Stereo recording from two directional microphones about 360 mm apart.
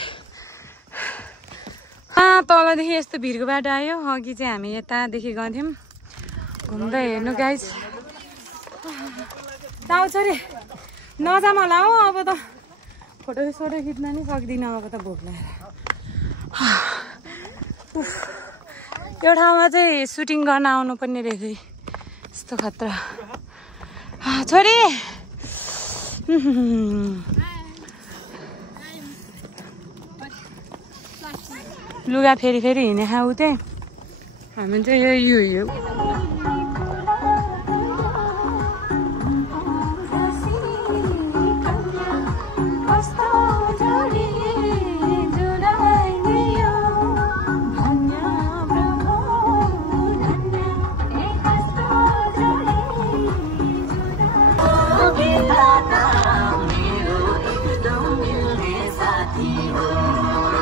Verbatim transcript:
तलदेखि यस्तो भिरको बाटो आयो अघि चाहिँ हामी यतादेखि गथ्यौँ घुम्दै हेर्नु गाइज आउँछ अरे नजाम होला हो अब त फोटो सोटो खिच्न नि सक्दिनँ अब त भोक लागेर यो ठाउँमा चाहिँ सुटिङ गर्न आउनु पर्ने रहेछ यस्तो खतरा छोरी लुगा फेरि फेरि हिँडे खाऊ चाहिँ हामी चाहिँ यो यो यो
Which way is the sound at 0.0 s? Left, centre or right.
Centre.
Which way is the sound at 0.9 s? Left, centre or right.
Centre.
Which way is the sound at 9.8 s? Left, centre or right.
Centre.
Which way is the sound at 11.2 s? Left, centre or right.
Centre.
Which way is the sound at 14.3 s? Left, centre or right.
Centre.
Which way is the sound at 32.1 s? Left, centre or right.
Centre.